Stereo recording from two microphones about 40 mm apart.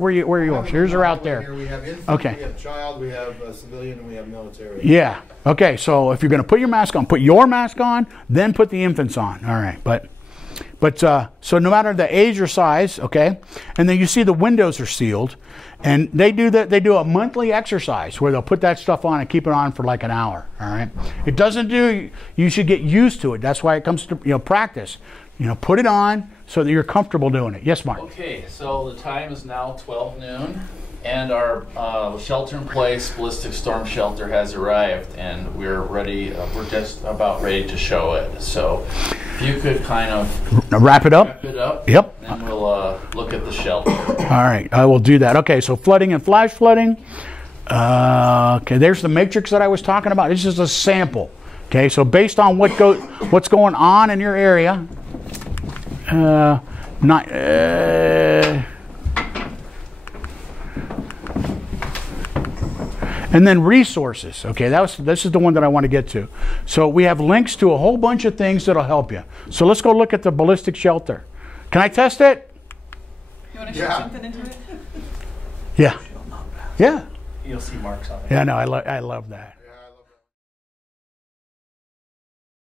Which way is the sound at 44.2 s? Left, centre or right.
Right.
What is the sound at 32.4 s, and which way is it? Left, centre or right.
Speech, left.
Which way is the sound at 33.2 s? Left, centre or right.
Centre.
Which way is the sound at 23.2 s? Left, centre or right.
Centre.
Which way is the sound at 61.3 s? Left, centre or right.
Left.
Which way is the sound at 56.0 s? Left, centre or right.
Right.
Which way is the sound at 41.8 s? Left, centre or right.
Right.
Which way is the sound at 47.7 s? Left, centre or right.
Right.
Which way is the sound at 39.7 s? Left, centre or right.
Centre.